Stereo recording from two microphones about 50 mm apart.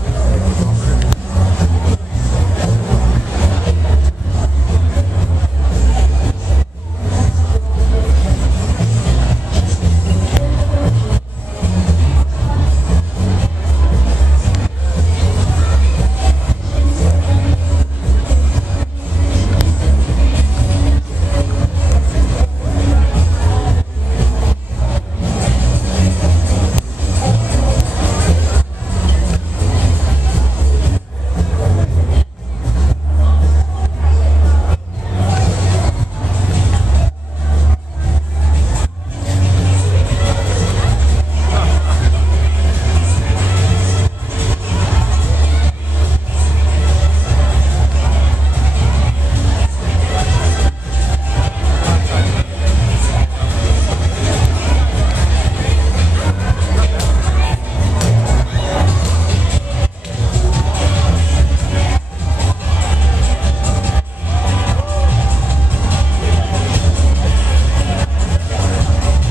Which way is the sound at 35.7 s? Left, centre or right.
Left.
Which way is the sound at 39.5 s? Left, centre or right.
Right.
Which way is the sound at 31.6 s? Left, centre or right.
Centre.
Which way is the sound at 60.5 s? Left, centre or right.
Right.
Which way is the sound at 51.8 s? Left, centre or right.
Right.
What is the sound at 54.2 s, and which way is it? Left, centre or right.
Music, right.